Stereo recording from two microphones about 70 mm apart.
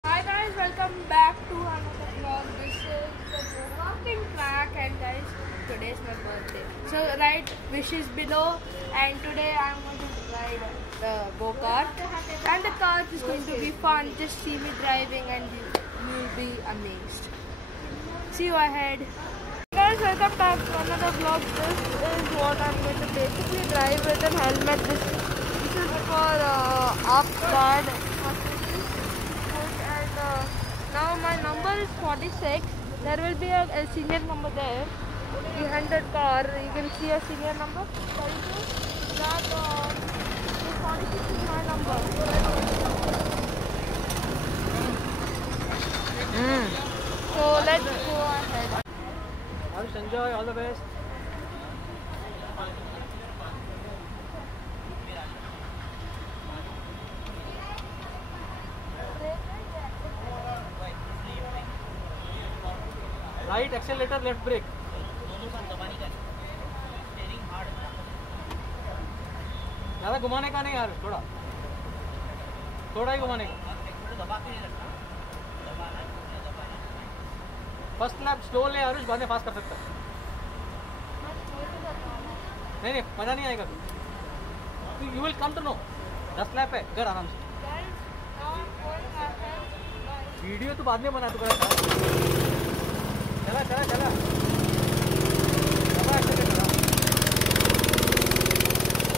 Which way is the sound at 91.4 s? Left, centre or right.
Centre.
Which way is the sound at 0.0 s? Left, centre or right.
Right.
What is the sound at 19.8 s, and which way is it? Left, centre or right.
Vehicle, centre.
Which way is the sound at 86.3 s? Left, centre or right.
Centre.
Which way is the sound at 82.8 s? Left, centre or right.
Centre.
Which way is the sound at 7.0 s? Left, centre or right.
Right.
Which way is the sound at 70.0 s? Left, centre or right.
Centre.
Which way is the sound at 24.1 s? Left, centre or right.
Centre.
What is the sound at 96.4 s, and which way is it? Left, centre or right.
Engine, centre.